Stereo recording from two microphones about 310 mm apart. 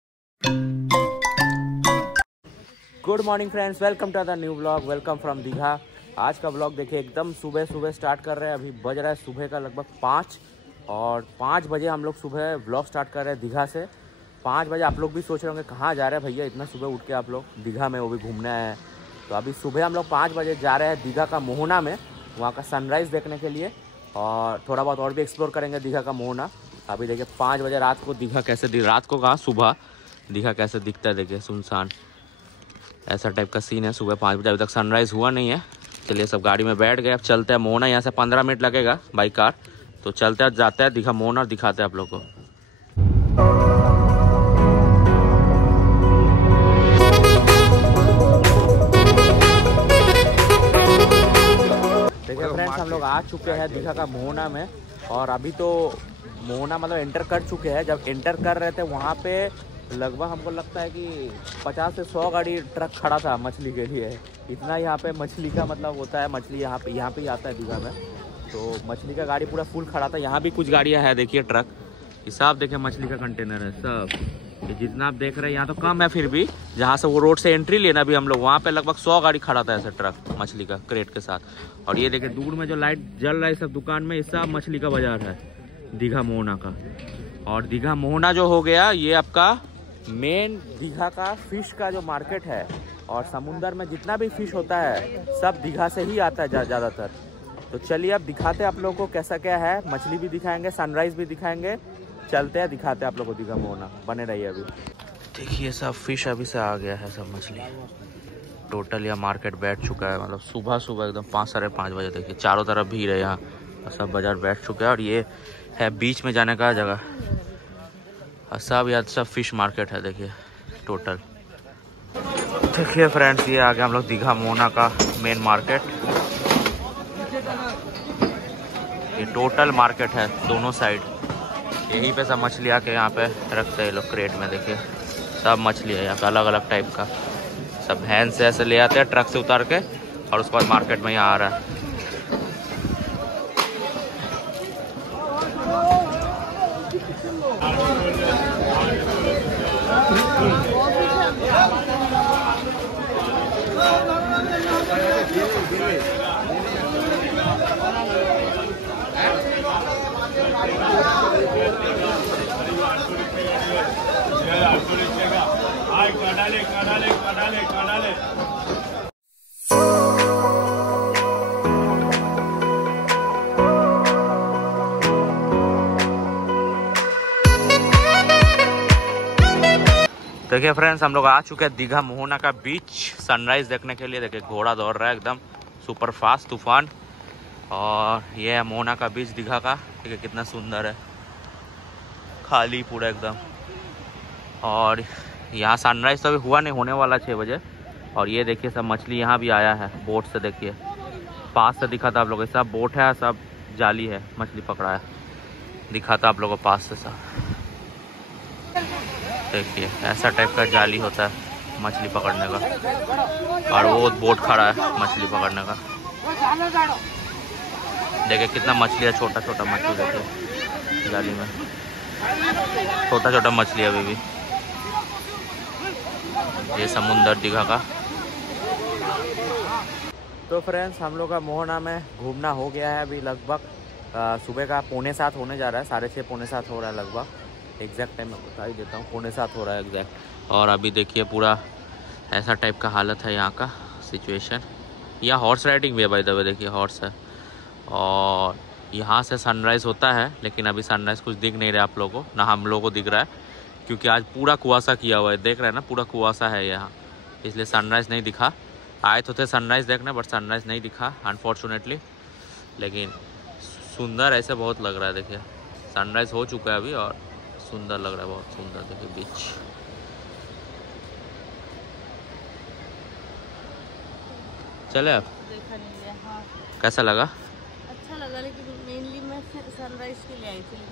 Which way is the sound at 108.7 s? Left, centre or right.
Centre.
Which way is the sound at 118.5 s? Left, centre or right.
Centre.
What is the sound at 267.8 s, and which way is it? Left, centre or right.
Speech, centre.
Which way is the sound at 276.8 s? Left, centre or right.
Centre.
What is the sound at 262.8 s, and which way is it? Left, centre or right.
Speech, left.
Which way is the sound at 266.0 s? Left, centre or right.
Centre.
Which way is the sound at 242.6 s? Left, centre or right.
Centre.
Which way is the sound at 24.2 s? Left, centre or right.
Centre.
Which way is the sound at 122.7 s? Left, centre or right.
Centre.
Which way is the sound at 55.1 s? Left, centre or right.
Centre.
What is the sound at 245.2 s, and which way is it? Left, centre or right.
Speech, centre.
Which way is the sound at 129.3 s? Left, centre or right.
Centre.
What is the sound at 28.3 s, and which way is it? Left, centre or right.
Speech, left.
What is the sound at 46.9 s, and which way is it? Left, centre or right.
Music, centre.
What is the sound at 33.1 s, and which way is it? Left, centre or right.
Speech, centre.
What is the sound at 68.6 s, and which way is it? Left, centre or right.
Speech, centre.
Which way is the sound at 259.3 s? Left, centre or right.
Centre.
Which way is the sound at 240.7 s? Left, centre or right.
Left.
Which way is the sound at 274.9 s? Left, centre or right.
Left.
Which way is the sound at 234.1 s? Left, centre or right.
Centre.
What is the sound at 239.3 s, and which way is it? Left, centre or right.
Speech, centre.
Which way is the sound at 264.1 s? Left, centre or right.
Centre.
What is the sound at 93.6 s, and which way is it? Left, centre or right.
Speech, centre.